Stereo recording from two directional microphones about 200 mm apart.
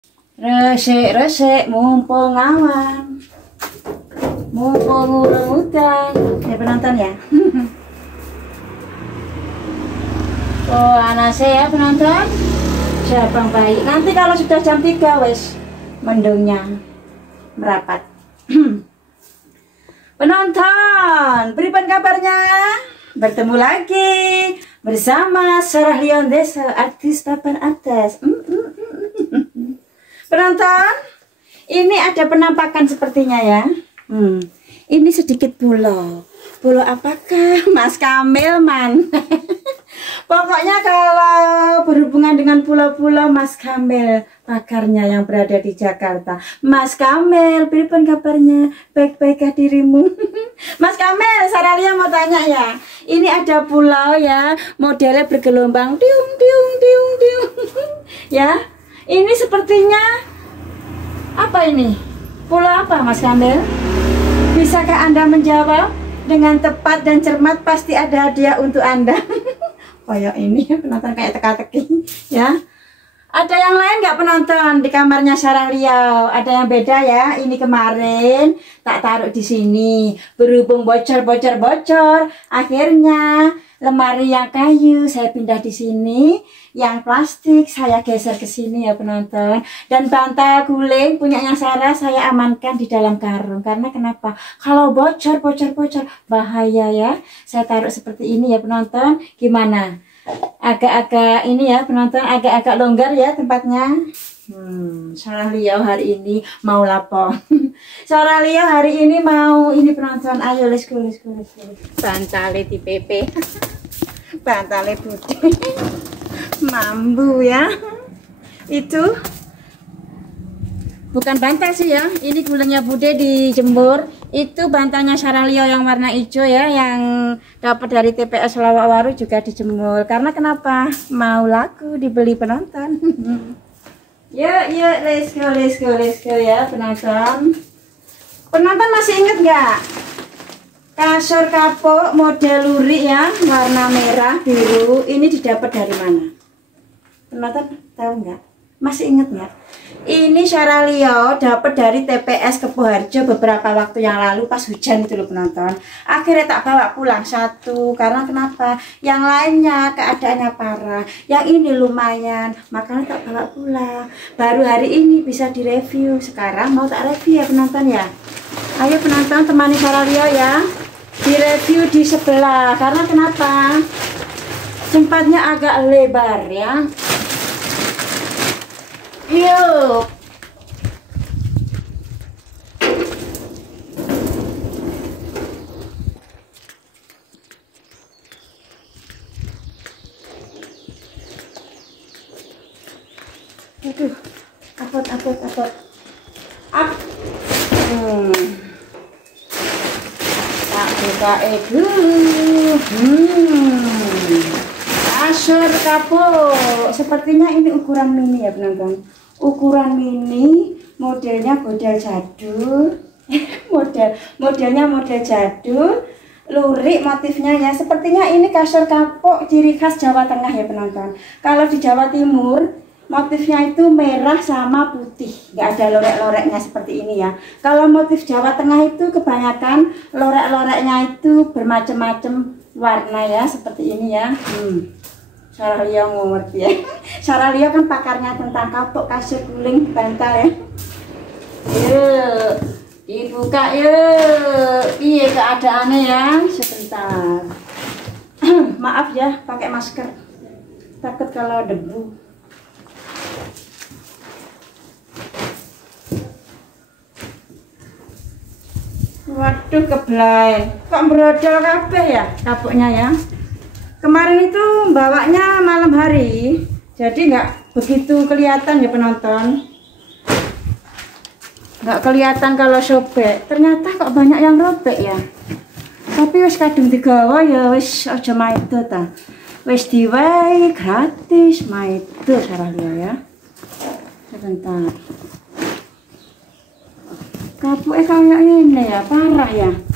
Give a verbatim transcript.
Resik-resik mumpung awan, mumpung hutan. Ya penonton ya. Oh anase ya penonton, jabang bayi. Nanti kalau sudah jam tiga wes mendungnya merapat. Penonton, berikan kabarnya. Bertemu lagi bersama Sarah Liondesa, artis papan atas. Mm, mm, mm. Penonton, ini ada penampakan sepertinya ya. Hmm. Ini sedikit bulo. Bulo apakah, Mas Kamilman? Pokoknya kalau berhubungan dengan pulau-pulau, Mas Kamil pakarnya yang berada di Jakarta. Mas Kamil, berikan kabarnya, baik-baikkah dirimu? Mas Kamil, Sarah Lia mau tanya ya. Ini ada pulau ya, modelnya bergelombang, tiung tiung tiung tiung. Ya, ini sepertinya apa ini? Pulau apa, Mas Kamil? Bisakah Anda menjawab dengan tepat dan cermat? Pasti ada hadiah untuk Anda. Kayak ini penonton kayak teka-teki ya. Ada yang lain nggak penonton di kamarnya Sarah Lia? Ada yang beda ya. Ini kemarin tak taruh di sini. Berhubung bocor-bocor-bocor, akhirnya lemari yang kayu saya pindah di sini. Yang plastik saya geser ke sini ya penonton. Dan bantal guling punyanya Sarah saya amankan di dalam karung. Karena kenapa? Kalau bocor, bocor, bocor bahaya ya. Saya taruh seperti ini ya penonton. Gimana? Agak-agak ini ya penonton, agak-agak longgar ya tempatnya. Hmm, Sarah Lia hari ini mau lapor. Sarah Lia hari ini mau ini penonton. Ayo let's go, let's go, let's go. Bantale di P P. Bantale putih. Mambu ya. Itu bukan bantal sih ya. Ini gulungnya Bude dijemur. Itu bantalnya Sarah Lia yang warna hijau ya, yang dapat dari T P S Lawakwaru juga dijemur. Karena kenapa? Mau laku dibeli penonton. Yuk, yuk, let's go, let's go, let's go ya penonton. Penonton masih inget nggak? Kasur kapuk model lurik ya, warna merah biru. Ini didapat dari mana? Penonton tahu nggak? Masih inget nggak? Ini Sarah Lia dapat dari T P S Kepoharjo beberapa waktu yang lalu pas hujan itu loh penonton. Akhirnya tak bawa pulang satu. Karena kenapa? Yang lainnya keadaannya parah. Yang ini lumayan, makanya tak bawa pulang. Baru hari ini bisa direview. Sekarang mau tak review ya penonton ya. Ayo penonton temani Sarah Lia ya. Direview di sebelah. Karena kenapa? Tempatnya agak lebar ya. Yuk. Aduh, apot, apot, apot. Up. Hmm. Tak buka itu. Hmm. Kasur kapuk. Sepertinya ini ukuran mini ya penonton. Ukuran mini, modelnya model jadul. model modelnya model jadul, lurik motifnya ya. Sepertinya ini kasur kapuk ciri khas Jawa Tengah ya penonton. Kalau di Jawa Timur motifnya itu merah sama putih, nggak ada lorek-loreknya seperti ini ya. Kalau motif Jawa Tengah itu kebanyakan lorek-loreknya itu bermacam-macam warna ya, seperti ini ya. Hmm. Sarah Lia ngerti ya. Sarah Lia kan pakarnya tentang kapuk, kasur, guling, bantal ya. Yuk, dibuka yuk. Iya keadaannya ya. Sebentar. Maaf ya, pakai masker. Takut kalau debu. Waduh keblay. Kok brodol kabeh ya kapuknya ya. Kemarin itu bawanya malam hari, jadi nggak begitu kelihatan ya penonton. Nggak kelihatan kalau sobek. Ternyata kok banyak yang robek ya. Tapi wis kadung digawa ya wis aja maido ta. Wis diwai gratis maido Sarah Lia ya. Sebentar. Kapuknya kayak ini ya, parah ya.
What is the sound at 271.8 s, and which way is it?
Speech, 5° right (ahead or behind).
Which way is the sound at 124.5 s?
55° right (ahead or behind).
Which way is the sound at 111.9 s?
Centre (ahead or behind).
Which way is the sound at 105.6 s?
Centre (ahead or behind).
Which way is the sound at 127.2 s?
Centre (ahead or behind).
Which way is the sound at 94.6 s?
10° left (ahead or behind).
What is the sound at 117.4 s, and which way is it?
A woman's voice, centre (ahead or behind).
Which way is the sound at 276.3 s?
10° left (ahead or behind).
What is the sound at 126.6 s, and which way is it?
Speech, 50° right (ahead or behind).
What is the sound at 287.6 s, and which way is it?
Speech, 10° left (ahead or behind).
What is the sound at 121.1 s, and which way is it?
Speech, 45° right (ahead or behind).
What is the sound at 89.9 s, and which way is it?
Speech, centre (ahead or behind).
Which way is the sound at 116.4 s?
5° right (ahead or behind).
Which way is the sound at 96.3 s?
10° left (ahead or behind).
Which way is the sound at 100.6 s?
Centre (ahead or behind).